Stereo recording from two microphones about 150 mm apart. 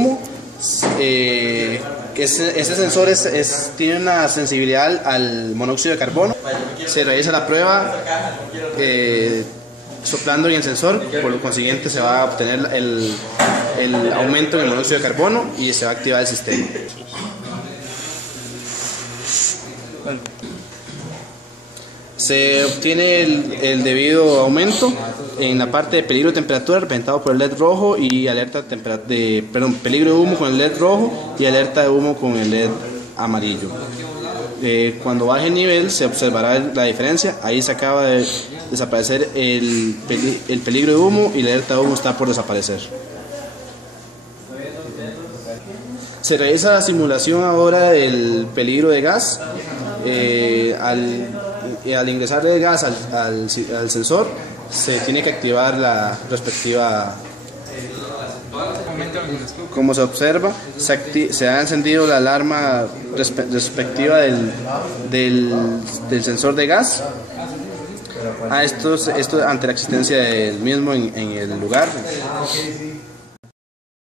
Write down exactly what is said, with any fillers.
Eh, ese, ese sensor es, es, tiene una sensibilidad al monóxido de carbono. Se realiza la prueba eh, soplando en el sensor, por lo consiguiente se va a obtener el, el aumento en el monóxido de carbono y se va a activar el sistema. Se obtiene el, el debido aumento en la parte de peligro de temperatura representado por el L E D rojo y alerta de, de perdón, peligro de humo con el L E D rojo y alerta de humo con el L E D amarillo. Eh, cuando baje el nivel se observará la diferencia. Ahí se acaba de desaparecer el, el peligro de humo y la alerta de humo está por desaparecer. Se realiza la simulación ahora del peligro de gas. Eh, al, eh, al ingresar el gas al, al, al sensor se tiene que activar la respectiva. Como se observa, se, acti se ha encendido la alarma respe respectiva del, del, del sensor de gas. A esto, esto ante la existencia del mismo en, en el lugar.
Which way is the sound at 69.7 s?
35° right (ahead or behind).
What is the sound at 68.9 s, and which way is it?
Speech, 15° right (ahead or behind).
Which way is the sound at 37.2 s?
40° right (ahead or behind).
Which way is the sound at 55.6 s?
40° right (ahead or behind).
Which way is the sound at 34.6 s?
35° right (ahead or behind).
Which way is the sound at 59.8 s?
20° right (ahead or behind).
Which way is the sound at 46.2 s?
35° right (ahead or behind).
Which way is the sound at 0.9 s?
20° right (ahead or behind).